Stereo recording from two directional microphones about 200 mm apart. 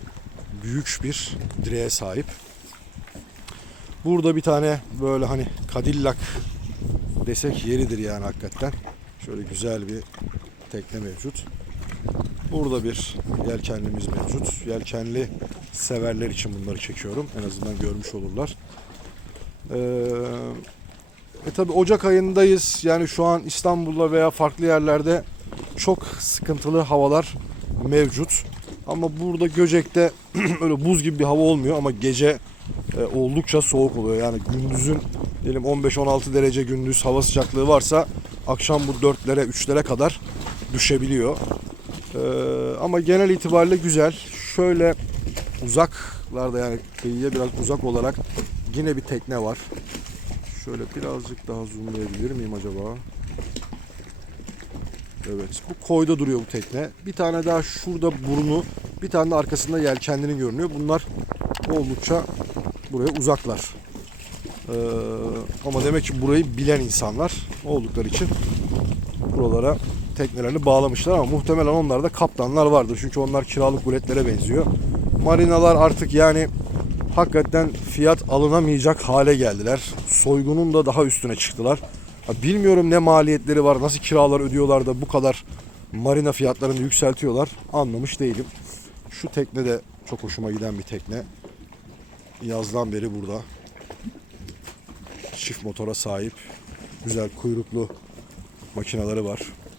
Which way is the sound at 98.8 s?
5° left (ahead or behind).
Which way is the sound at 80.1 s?
20° left (ahead or behind).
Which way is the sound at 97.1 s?
20° left (ahead or behind).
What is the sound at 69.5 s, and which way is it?
Speech, 10° left (ahead or behind).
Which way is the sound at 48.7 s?
15° right (ahead or behind).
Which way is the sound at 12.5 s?
5° left (ahead or behind).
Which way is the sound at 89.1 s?
10° right (ahead or behind).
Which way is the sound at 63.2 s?
10° right (ahead or behind).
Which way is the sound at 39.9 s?
Centre (ahead or behind).